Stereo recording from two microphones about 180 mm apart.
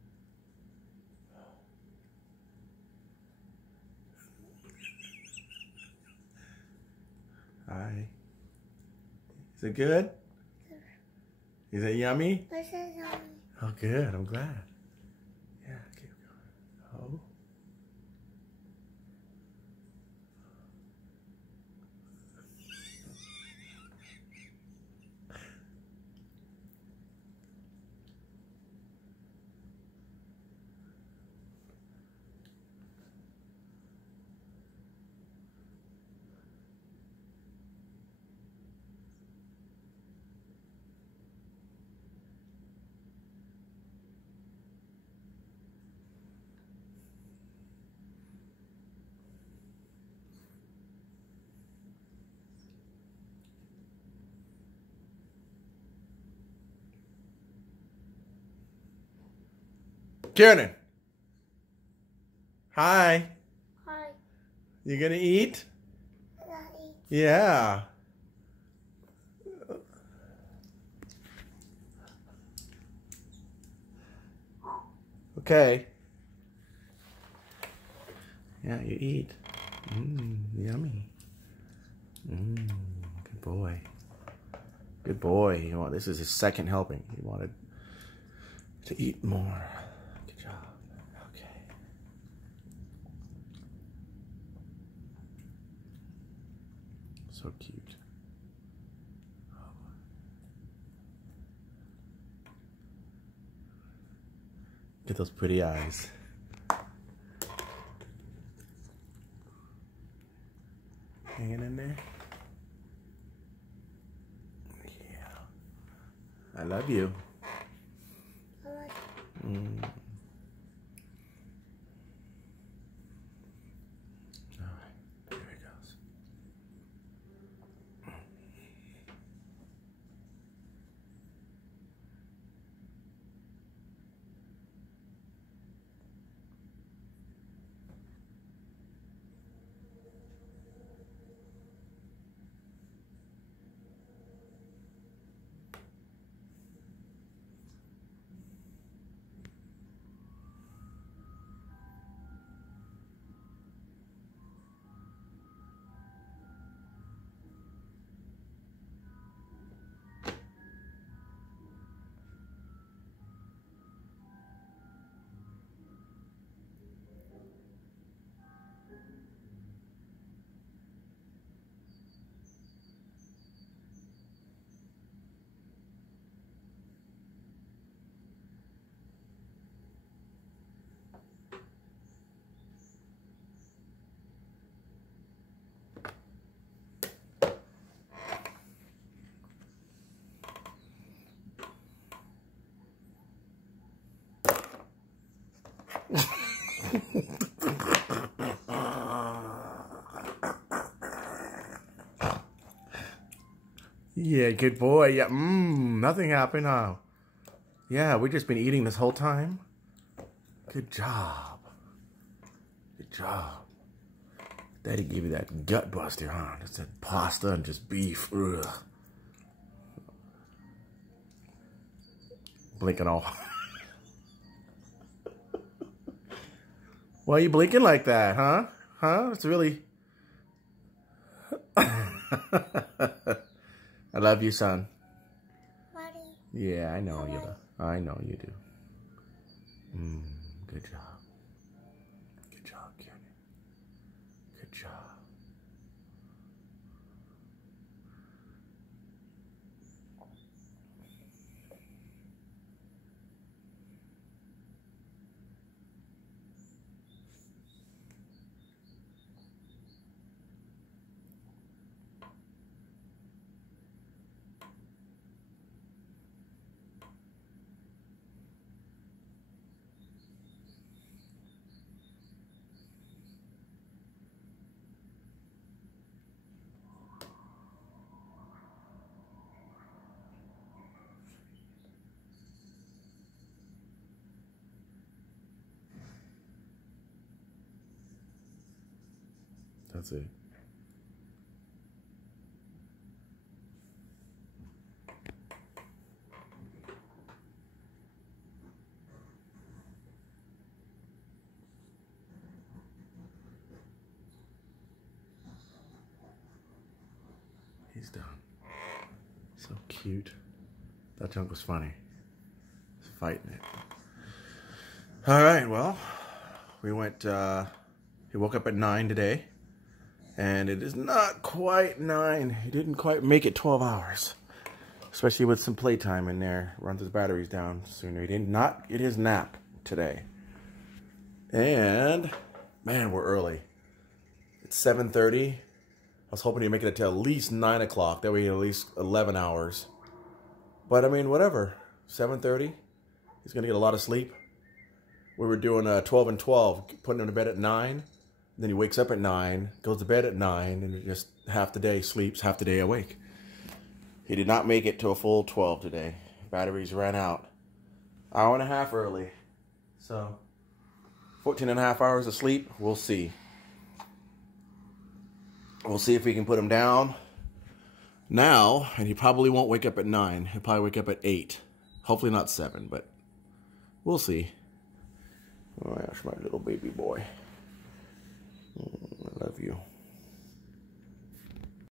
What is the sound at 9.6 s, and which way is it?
Speech, 5° left (ahead or behind).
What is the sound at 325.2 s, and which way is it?
Speech, 10° right (ahead or behind).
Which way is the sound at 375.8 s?
15° left (ahead or behind).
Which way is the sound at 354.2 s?
15° left (ahead or behind).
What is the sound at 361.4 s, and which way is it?
Speech, 5° left (ahead or behind).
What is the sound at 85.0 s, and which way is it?
Speech, 15° right (ahead or behind).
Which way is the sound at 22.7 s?
Centre (ahead or behind).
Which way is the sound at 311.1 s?
5° right (ahead or behind).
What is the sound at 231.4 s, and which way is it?
Cough, 10° right (ahead or behind).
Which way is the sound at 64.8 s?
Centre (ahead or behind).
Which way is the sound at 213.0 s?
20° right (ahead or behind).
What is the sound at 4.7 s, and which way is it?
Bird, 5° left (ahead or behind).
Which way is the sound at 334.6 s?
25° left (ahead or behind).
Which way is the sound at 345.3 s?
30° left (ahead or behind).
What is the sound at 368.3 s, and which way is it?
Speech, 45° left (ahead or behind).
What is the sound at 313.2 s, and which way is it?
Speech, 5° right (ahead or behind).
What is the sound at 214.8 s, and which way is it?
Speech, 20° right (ahead or behind).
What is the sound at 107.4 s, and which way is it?
Computer keyboard, 15° left (ahead or behind).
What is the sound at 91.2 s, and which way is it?
Whispering, 20° right (ahead or behind).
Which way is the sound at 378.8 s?
20° left (ahead or behind).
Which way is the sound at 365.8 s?
5° left (ahead or behind).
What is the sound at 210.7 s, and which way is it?
Speech, 20° right (ahead or behind).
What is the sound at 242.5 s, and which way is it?
Whispering, 15° right (ahead or behind).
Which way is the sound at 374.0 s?
35° left (ahead or behind).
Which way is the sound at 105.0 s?
25° right (ahead or behind).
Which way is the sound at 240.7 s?
15° right (ahead or behind).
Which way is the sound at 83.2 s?
20° right (ahead or behind).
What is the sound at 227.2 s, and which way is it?
Speech, 15° right (ahead or behind).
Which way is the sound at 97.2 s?
25° right (ahead or behind).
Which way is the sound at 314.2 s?
5° right (ahead or behind).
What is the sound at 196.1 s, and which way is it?
Dog, 20° right (ahead or behind).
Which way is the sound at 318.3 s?
Centre (ahead or behind).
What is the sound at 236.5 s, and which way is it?
Speech, 15° right (ahead or behind).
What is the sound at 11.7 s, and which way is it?
Speech, 5° left (ahead or behind).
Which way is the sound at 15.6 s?
Centre (ahead or behind).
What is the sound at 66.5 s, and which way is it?
Babbling, centre (ahead or behind).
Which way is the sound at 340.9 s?
25° left (ahead or behind).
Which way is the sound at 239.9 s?
15° right (ahead or behind).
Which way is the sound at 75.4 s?
15° left (ahead or behind).